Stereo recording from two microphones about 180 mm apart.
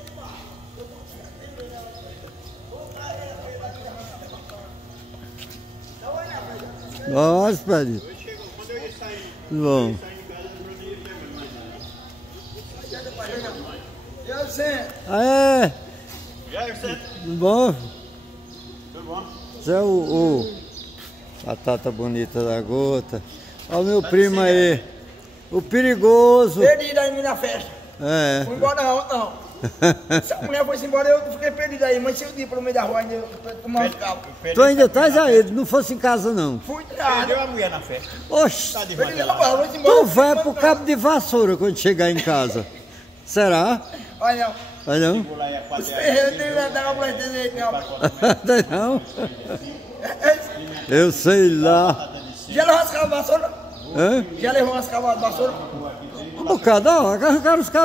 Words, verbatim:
Nossa, pariu. Bom. Aê! Tudo bom? Tudo bom? Esse é o, o batata bonita da gota. Olha o meu primo aí. O perigoso. Perdido aí na festa. É. Fui embora não, não. Se a mulher fosse embora, eu fiquei perdido aí. Mas se eu ir pelo meio da rua, ainda eu tomar uns cabos. Tu ainda estás aí, não fosse em casa não? Fui nada. Perdeu a mulher na festa. Oxi. Tá de embora, tu vai pro cabo de vassoura quando chegar em casa. Será? Olha não. Olha não? Os ferreiros têm que dar uma direito, não. Não? Eu sei lá. Já levou as cabas de vassoura? Hã? Já levou as cabas de vassoura? Um bocado, ó. Arrancaram os cabos.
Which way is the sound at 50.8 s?
5° left (ahead or behind).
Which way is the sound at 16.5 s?
Centre (ahead or behind).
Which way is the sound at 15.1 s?
5° left (ahead or behind).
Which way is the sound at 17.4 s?
5° left (ahead or behind).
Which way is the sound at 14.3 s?
15° left (ahead or behind).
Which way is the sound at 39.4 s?
5° left (ahead or behind).